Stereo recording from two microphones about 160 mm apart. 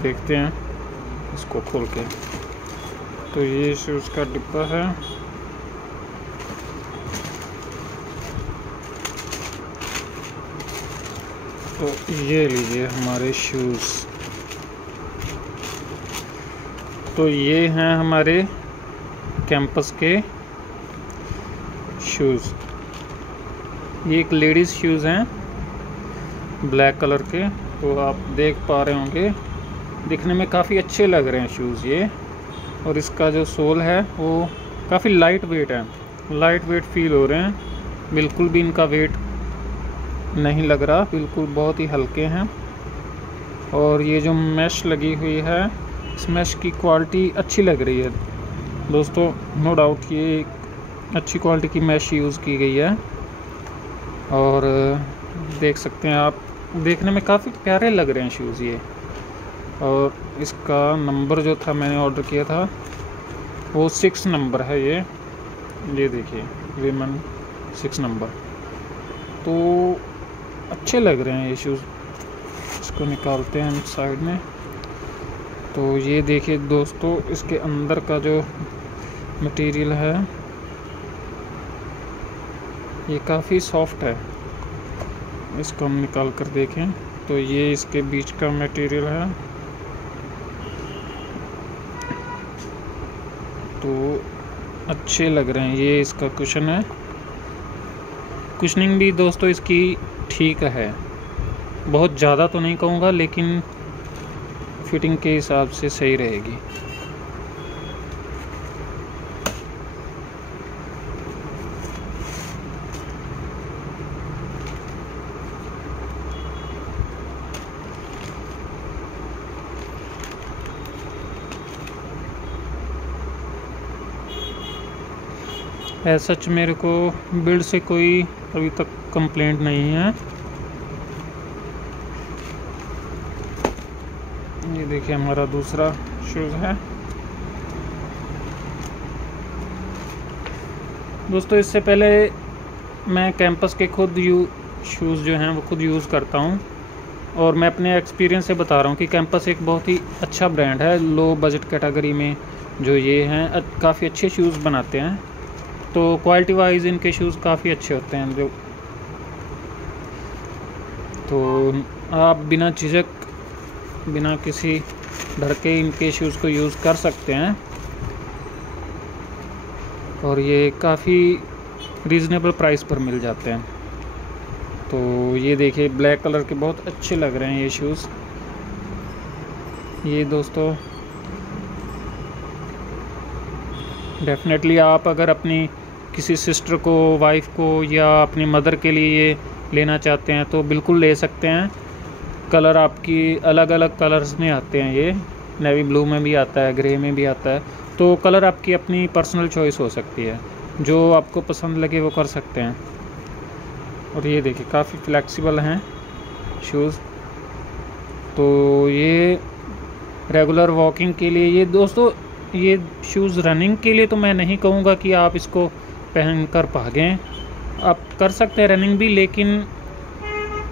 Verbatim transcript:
देखते हैं इसको खोल के। तो ये उसका डिब्बा है। तो ये लीजिए हमारे शूज़। तो ये हैं हमारे कैंपस के शूज़। ये एक लेडीज़ शूज़ हैं ब्लैक कलर के। तो आप देख पा रहे होंगे, दिखने में काफ़ी अच्छे लग रहे हैं शूज़ ये। और इसका जो सोल है वो काफ़ी लाइट वेट है, लाइट वेट फील हो रहे हैं। बिल्कुल भी इनका वेट नहीं लग रहा, बिल्कुल बहुत ही हल्के हैं। और ये जो मैश लगी हुई है, इस मैश की क्वालिटी अच्छी लग रही है दोस्तों, नो डाउट ये अच्छी क्वालिटी की मैश यूज़ की गई है। और देख सकते हैं आप, देखने में काफ़ी प्यारे लग रहे हैं शूज़ ये। और इसका नंबर जो था मैंने ऑर्डर किया था वो सिक्स नंबर है। ये ये देखिए वीमन सिक्स नंबर। तो अच्छे लग रहे हैं ये शूज़। इसको निकालते हैं हम साइड में। तो ये देखिए दोस्तों, इसके अंदर का जो मटेरियल है ये काफ़ी सॉफ्ट है। इसको हम निकाल कर देखें तो ये इसके बीच का मटेरियल है। तो अच्छे लग रहे हैं। ये इसका कुशन है, कुशनिंग भी दोस्तों इसकी ठीक है, बहुत ज़्यादा तो नहीं कहूँगा लेकिन फिटिंग के हिसाब से सही रहेगी। ऐसा सच मेरे को बिल्ड से कोई अभी तक कंप्लेंट नहीं है। ये देखिए हमारा दूसरा शूज़ है दोस्तों। इससे पहले मैं कैंपस के खुद यू शूज़ जो हैं वो खुद यूज़ करता हूं, और मैं अपने एक्सपीरियंस से बता रहा हूं कि कैंपस एक बहुत ही अच्छा ब्रांड है। लो बजट कैटेगरी में जो ये हैं काफ़ी अच्छे शूज़ बनाते हैं। तो क्वालिटी वाइज इनके शूज़ काफ़ी अच्छे होते हैं जो। तो आप बिना झिझक, बिना किसी डर के इनके शूज़ को यूज़ कर सकते हैं। और ये काफ़ी रीज़नेबल प्राइस पर मिल जाते हैं। तो ये देखिए ब्लैक कलर के बहुत अच्छे लग रहे हैं ये शूज़। ये दोस्तों डेफिनेटली आप अगर अपनी किसी सिस्टर को, वाइफ को या अपनी मदर के लिए ये लेना चाहते हैं तो बिल्कुल ले सकते हैं। कलर आपकी अलग अलग कलर्स में आते हैं। ये नेवी ब्लू में भी आता है, ग्रे में भी आता है। तो कलर आपकी अपनी पर्सनल चॉइस हो सकती है, जो आपको पसंद लगे वो कर सकते हैं। और ये देखिए काफ़ी फ्लेक्सिबल हैं शूज़। तो ये रेगुलर वॉकिंग के लिए, ये दोस्तों ये शूज़ रनिंग के लिए तो मैं नहीं कहूँगा कि आप इसको पहन कर भागें। आप कर सकते हैं रनिंग भी, लेकिन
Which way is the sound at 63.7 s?
20° left (ahead or behind).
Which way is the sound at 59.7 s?
20° left (ahead or behind).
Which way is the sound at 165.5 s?
20° left (ahead or behind).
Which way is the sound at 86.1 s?
30° left (ahead or behind).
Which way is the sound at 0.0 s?
15° left (ahead or behind).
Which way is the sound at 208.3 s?
25° left (ahead or behind).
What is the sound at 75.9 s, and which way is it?
Speech, 35° left (ahead or behind).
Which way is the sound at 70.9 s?
25° left (ahead or behind).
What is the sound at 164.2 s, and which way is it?
Speech, 35° left (ahead or behind).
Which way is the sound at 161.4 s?
30° left (ahead or behind).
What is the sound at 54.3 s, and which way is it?
Speech, 25° left (ahead or behind).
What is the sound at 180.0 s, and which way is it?
Speech, 25° left (ahead or behind).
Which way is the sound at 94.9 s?
35° left (ahead or behind).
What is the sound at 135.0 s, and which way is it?
Speech, 30° left (ahead or behind).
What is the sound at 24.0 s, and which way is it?
Speech, 15° left (ahead or behind).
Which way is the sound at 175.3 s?
25° left (ahead or behind).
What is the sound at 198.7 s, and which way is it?
Speech, 25° left (ahead or behind).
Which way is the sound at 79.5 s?
30° left (ahead or behind).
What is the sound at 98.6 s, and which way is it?
Speech, 40° left (ahead or behind).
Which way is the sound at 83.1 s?
25° left (ahead or behind).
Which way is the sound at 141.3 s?
20° left (ahead or behind).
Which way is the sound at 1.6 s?
20° left (ahead or behind).